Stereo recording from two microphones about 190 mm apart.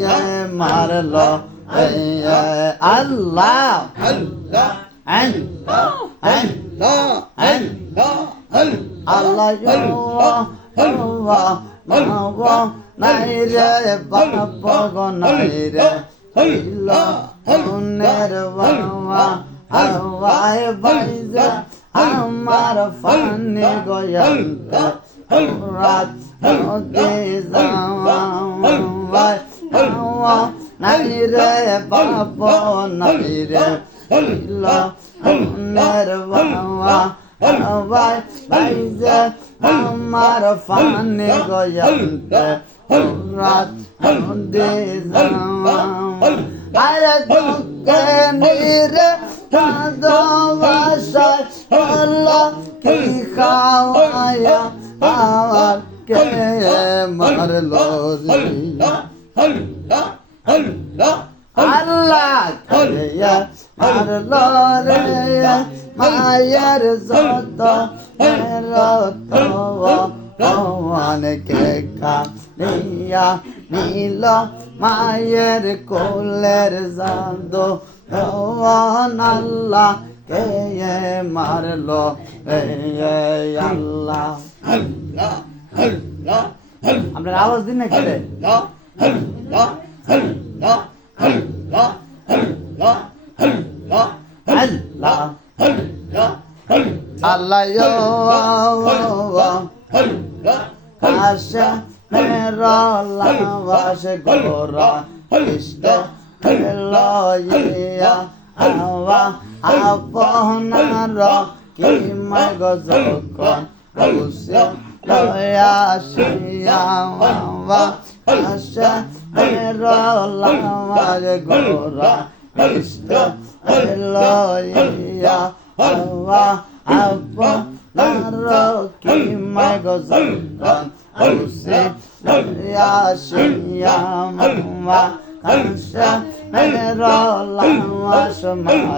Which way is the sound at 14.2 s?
55° right (ahead or behind).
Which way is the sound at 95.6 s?
55° right (ahead or behind).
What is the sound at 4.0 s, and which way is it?
Speech, 50° right (ahead or behind).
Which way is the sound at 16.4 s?
50° right (ahead or behind).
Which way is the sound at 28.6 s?
55° right (ahead or behind).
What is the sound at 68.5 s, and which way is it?
Male singing, 20° left (ahead or behind).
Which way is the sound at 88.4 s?
50° right (ahead or behind).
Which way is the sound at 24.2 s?
50° right (ahead or behind).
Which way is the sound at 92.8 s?
55° right (ahead or behind).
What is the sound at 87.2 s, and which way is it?
Mantra, 10° left (ahead or behind).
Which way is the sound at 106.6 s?
10° left (ahead or behind).